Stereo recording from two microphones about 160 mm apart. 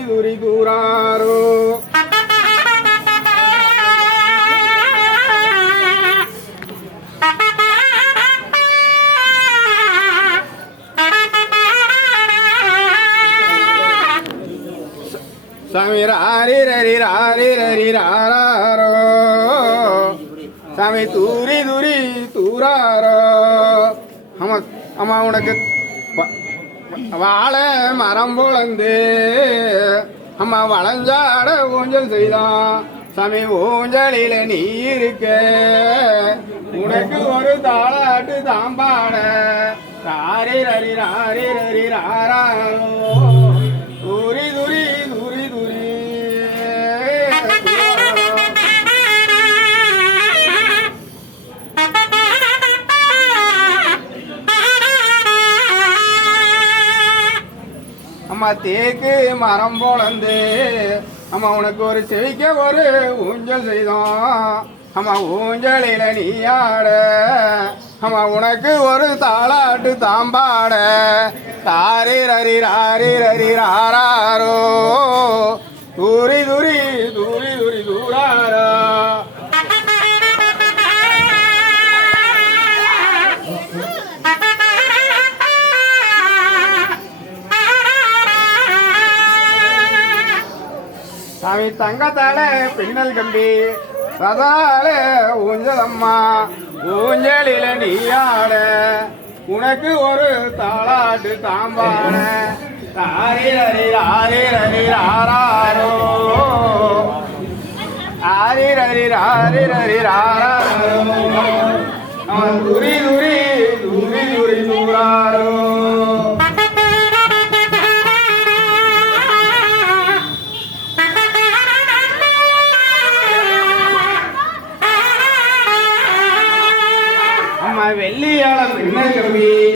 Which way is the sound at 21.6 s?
25° left (ahead or behind).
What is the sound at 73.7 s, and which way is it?
Music, 10° left (ahead or behind).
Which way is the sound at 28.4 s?
40° left (ahead or behind).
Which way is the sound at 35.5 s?
40° left (ahead or behind).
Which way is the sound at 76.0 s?
20° left (ahead or behind).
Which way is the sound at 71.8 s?
20° left (ahead or behind).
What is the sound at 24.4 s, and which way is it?
A man's voice, 20° left (ahead or behind).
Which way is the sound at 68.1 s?
15° left (ahead or behind).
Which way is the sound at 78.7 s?
15° right (ahead or behind).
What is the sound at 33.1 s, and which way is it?
Speech, 20° left (ahead or behind).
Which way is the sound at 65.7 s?
20° left (ahead or behind).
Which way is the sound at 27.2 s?
25° left (ahead or behind).